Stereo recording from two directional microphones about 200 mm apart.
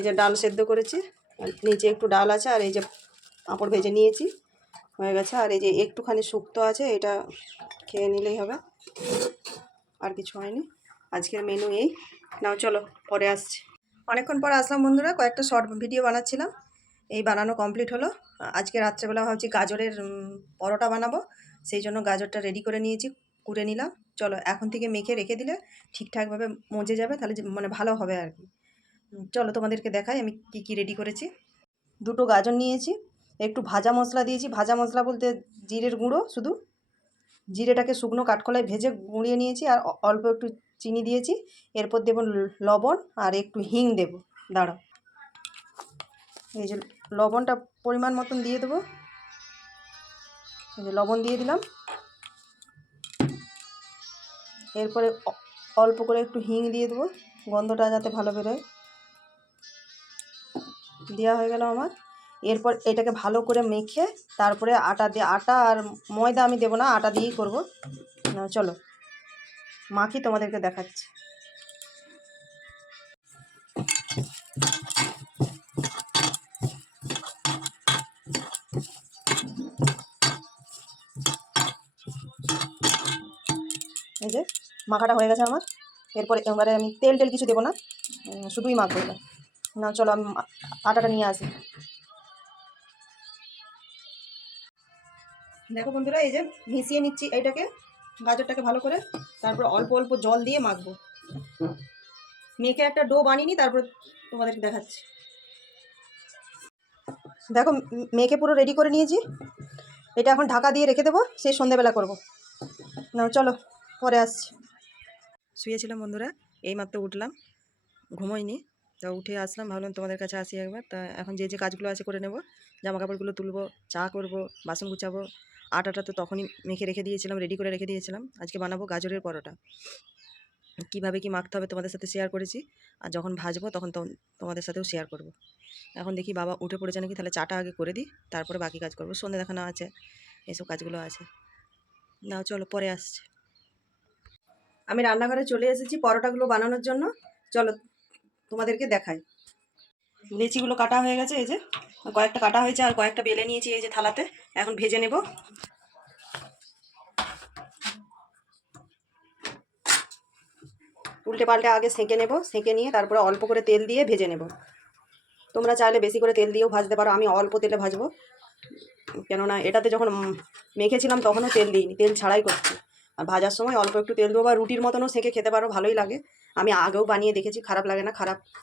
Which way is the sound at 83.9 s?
15° right (ahead or behind).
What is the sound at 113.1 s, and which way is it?
A woman's voice, centre (ahead or behind).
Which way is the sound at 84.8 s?
5° left (ahead or behind).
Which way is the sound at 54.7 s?
5° left (ahead or behind).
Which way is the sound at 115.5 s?
10° left (ahead or behind).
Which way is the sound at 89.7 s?
Centre (ahead or behind).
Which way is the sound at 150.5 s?
10° left (ahead or behind).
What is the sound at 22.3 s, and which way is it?
Speech, centre (ahead or behind).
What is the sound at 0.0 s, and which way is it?
Speech, 5° right (ahead or behind).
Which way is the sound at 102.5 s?
60° left (ahead or behind).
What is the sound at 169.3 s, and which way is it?
Speech, 10° left (ahead or behind).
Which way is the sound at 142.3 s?
10° left (ahead or behind).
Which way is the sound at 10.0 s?
Centre (ahead or behind).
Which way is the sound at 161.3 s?
Centre (ahead or behind).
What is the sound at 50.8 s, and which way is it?
Speech, 5° left (ahead or behind).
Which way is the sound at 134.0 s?
10° left (ahead or behind).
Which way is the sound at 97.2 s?
45° left (ahead or behind).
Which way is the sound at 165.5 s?
5° left (ahead or behind).